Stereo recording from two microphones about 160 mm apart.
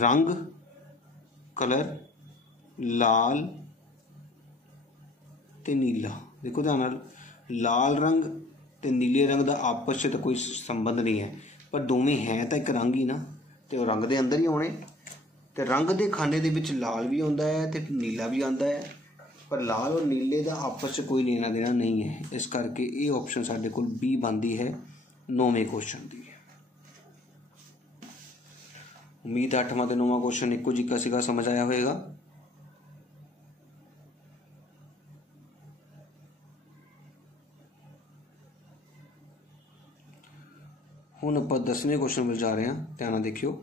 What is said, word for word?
रंग कलर लाल ते नीला। देखो ध्यान नाल लाल रंग ते नीले रंग का आपस में तो कोई संबंध नहीं है, पर दोवें है तो एक रंग ही ना, तो रंग के अंदर ही आने। तो रंग के खाने के विच लाल भी आता है तो नीला भी आता है, पर लाल और नीले का आपस में कोई लेना देना नहीं है। इस करके ये ऑप्शन साडे कोल बी बनती है नौवें क्वेश्चन की। उम्मीद है अठवां ते नौवां क्वेश्चन इक्को जिहा सीगा, समझ आया होगा। हुण आपां दसवें क्वेश्चन पर जा रहे हैं, ध्यान नाल देखियो।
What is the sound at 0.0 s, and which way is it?
A man's voice, 50° left (ahead or behind).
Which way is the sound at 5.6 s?
50° left (ahead or behind).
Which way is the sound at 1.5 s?
50° left (ahead or behind).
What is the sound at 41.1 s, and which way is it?
Speech, 60° left (ahead or behind).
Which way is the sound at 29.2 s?
45° left (ahead or behind).